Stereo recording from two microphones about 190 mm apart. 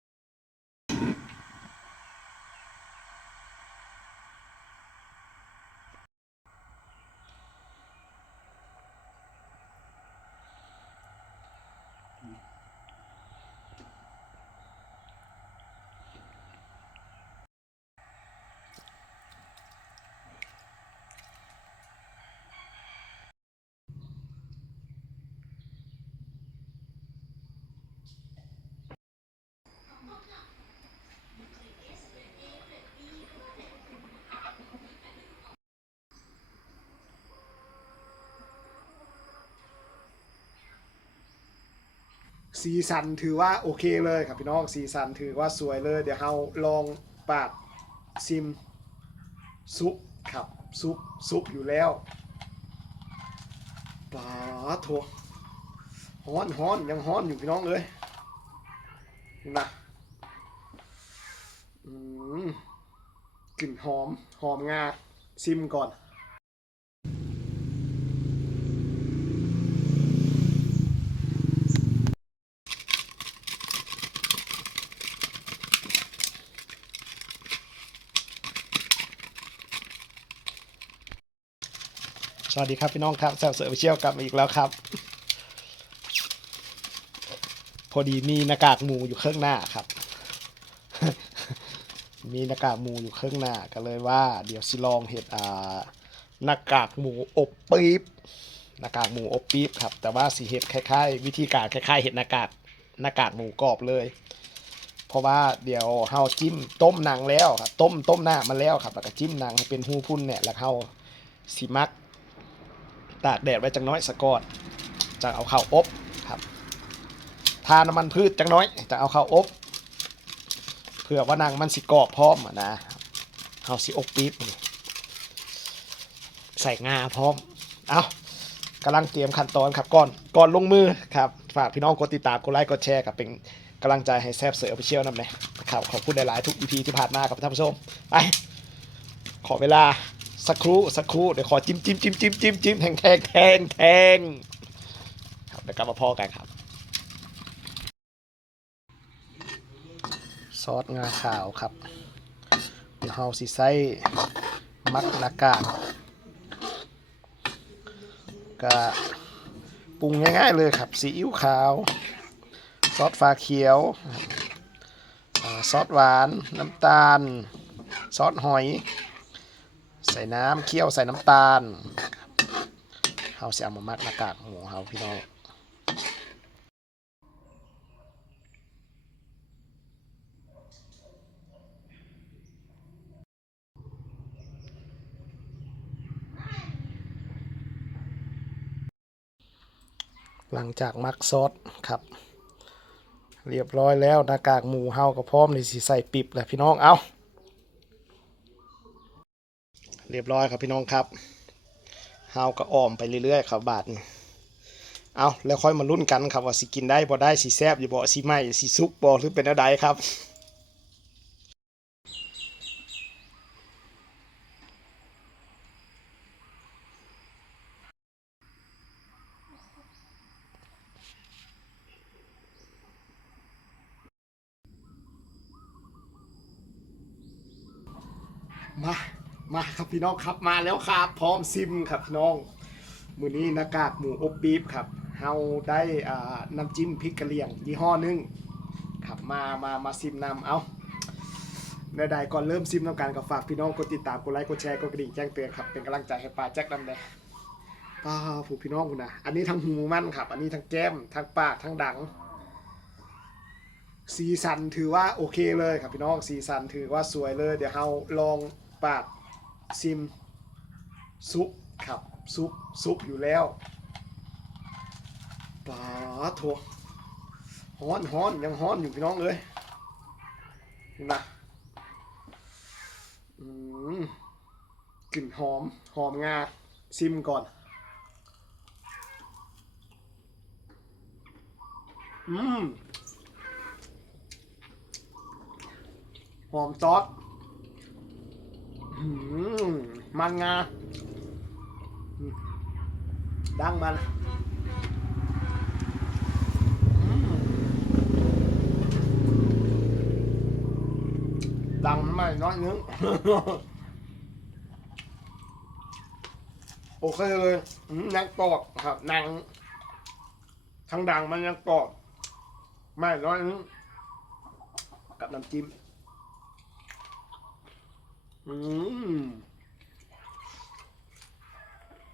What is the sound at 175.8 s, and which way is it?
Dishes, 30° left (ahead or behind).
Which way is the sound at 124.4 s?
35° left (ahead or behind).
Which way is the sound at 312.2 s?
Centre (ahead or behind).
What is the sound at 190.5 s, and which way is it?
Speech, centre (ahead or behind).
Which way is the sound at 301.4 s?
Centre (ahead or behind).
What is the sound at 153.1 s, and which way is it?
Speech, centre (ahead or behind).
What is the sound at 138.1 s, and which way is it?
Speech, 15° left (ahead or behind).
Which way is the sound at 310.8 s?
5° left (ahead or behind).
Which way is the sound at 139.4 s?
10° left (ahead or behind).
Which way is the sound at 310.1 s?
Centre (ahead or behind).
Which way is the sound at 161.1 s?
5° left (ahead or behind).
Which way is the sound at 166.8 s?
Centre (ahead or behind).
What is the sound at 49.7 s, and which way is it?
Speech, centre (ahead or behind).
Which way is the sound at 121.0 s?
15° left (ahead or behind).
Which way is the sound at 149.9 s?
10° left (ahead or behind).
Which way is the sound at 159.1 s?
5° left (ahead or behind).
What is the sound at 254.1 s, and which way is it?
Speech, centre (ahead or behind).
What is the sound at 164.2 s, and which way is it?
Filing, 25° left (ahead or behind).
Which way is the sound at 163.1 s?
5° left (ahead or behind).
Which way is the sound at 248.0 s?
Centre (ahead or behind).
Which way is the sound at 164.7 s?
Centre (ahead or behind).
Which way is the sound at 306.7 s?
Centre (ahead or behind).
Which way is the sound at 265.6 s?
Centre (ahead or behind).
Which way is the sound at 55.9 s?
Centre (ahead or behind).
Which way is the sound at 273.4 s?
Centre (ahead or behind).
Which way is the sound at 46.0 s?
Centre (ahead or behind).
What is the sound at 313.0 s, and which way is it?
A man's voice, centre (ahead or behind).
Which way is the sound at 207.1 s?
5° left (ahead or behind).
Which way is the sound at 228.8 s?
Centre (ahead or behind).